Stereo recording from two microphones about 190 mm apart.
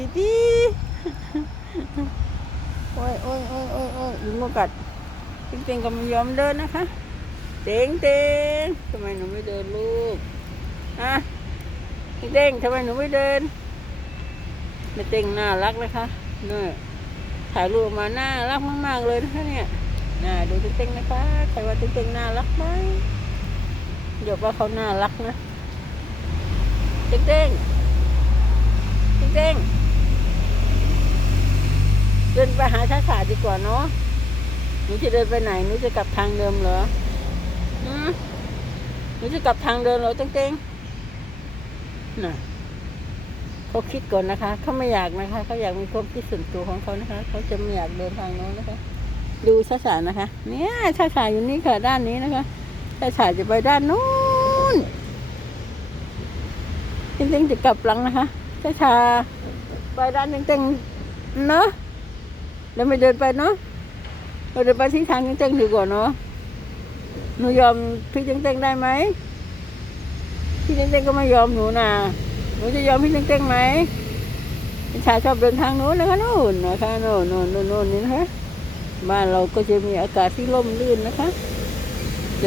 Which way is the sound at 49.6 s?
25° right (ahead or behind).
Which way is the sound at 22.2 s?
10° right (ahead or behind).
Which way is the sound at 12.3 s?
10° right (ahead or behind).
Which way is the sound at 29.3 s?
5° right (ahead or behind).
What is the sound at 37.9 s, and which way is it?
Speech, 10° right (ahead or behind).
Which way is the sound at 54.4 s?
15° left (ahead or behind).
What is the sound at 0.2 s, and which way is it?
Vehicle, centre (ahead or behind).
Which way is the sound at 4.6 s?
10° right (ahead or behind).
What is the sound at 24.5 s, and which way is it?
Speech, 10° right (ahead or behind).